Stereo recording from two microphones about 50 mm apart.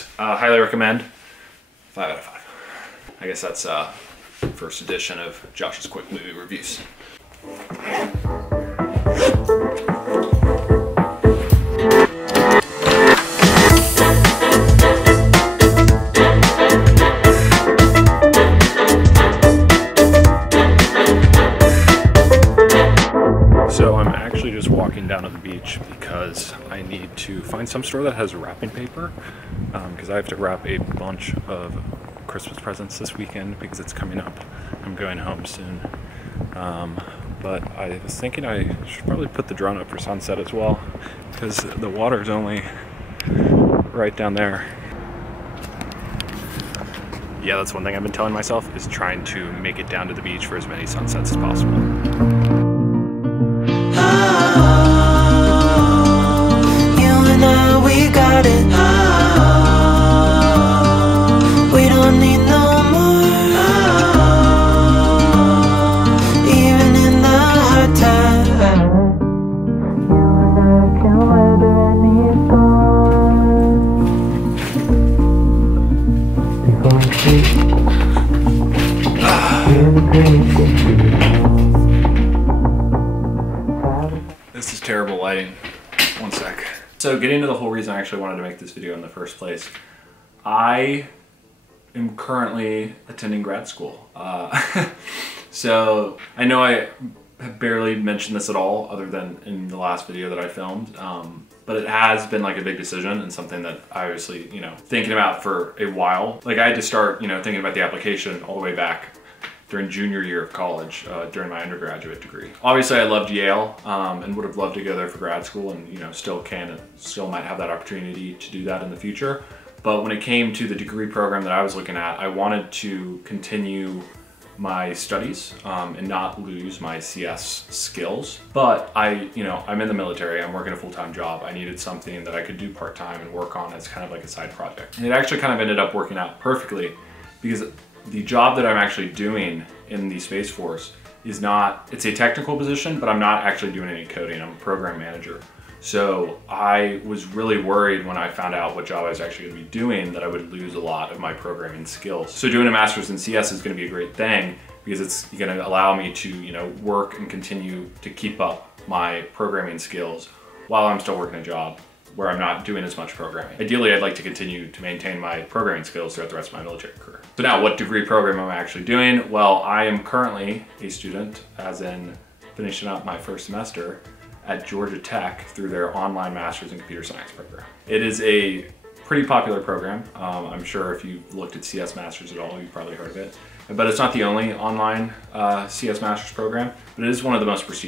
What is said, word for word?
Uh, highly recommend. Five out of five. I guess that's uh, first edition of Josh's Quick Movie Reviews. So I'm actually just walking down to the beach because I need to find some store that has wrapping paper because um, I have to wrap a bunch of Christmas presents this weekend because it's coming up. I'm going home soon. Um, but I was thinking I should probably put the drone up for sunset as well because the water is only right down there. Yeah, that's one thing I've been telling myself is trying to make it down to the beach for as many sunsets as possible. We got it. Oh, we don't need no more. Oh, even in the hard times. This is terrible lighting. One sec. So getting to the whole reason I actually wanted to make this video in the first place, I am currently attending grad school. Uh, so I know I have barely mentioned this at all other than in the last video that I filmed, um, but it has been like a big decision and something that I obviously, you know, thinking about for a while. Like I had to start, you know, thinking about the application all the way back during junior year of college, uh, during my undergraduate degree. Obviously I loved Yale um, and would have loved to go there for grad school and, you know, still can and still might have that opportunity to do that in the future. But when it came to the degree program that I was looking at, I wanted to continue my studies um, and not lose my C S skills. But I, you know, I'm in the military, I'm working a full-time job. I needed something that I could do part-time and work on as kind of like a side project. And it actually kind of ended up working out perfectly because the job that I'm actually doing in the Space Force is not, it's a technical position, but I'm not actually doing any coding. I'm a program manager. So I was really worried when I found out what job I was actually gonna be doing that I would lose a lot of my programming skills. So doing a master's in C S is gonna be a great thing because it's gonna allow me to, you know, work and continue to keep up my programming skills while I'm still working a job where I'm not doing as much programming. Ideally, I'd like to continue to maintain my programming skills throughout the rest of my military career. So now, what degree program am I actually doing? Well, I am currently a student, as in finishing up my first semester at Georgia Tech through their online Master's in Computer Science program. It is a pretty popular program. Um, I'm sure if you've looked at C S Masters at all, you've probably heard of it. But it's not the only online uh, C S Masters program, but it is one of the most prestigious.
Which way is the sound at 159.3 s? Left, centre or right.
Right.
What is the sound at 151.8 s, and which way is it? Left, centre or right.
Speech, centre.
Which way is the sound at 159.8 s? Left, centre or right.
Centre.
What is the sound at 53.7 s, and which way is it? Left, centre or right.
Music, centre.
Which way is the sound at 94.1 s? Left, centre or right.
Centre.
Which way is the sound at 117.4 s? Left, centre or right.
Centre.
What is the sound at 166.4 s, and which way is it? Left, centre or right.
Speech, centre.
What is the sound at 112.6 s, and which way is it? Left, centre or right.
Speech, centre.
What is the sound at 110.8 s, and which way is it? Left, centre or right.
Speech, centre.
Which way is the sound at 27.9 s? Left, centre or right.
Centre.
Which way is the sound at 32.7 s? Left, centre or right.
Centre.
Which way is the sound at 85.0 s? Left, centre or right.
Centre.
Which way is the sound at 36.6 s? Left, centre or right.
Centre.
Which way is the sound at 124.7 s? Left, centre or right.
Centre.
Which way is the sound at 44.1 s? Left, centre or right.
Centre.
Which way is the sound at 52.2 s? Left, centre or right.
Right.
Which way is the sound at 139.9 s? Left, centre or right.
Centre.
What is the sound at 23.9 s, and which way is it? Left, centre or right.
Speech, centre.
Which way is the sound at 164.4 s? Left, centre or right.
Centre.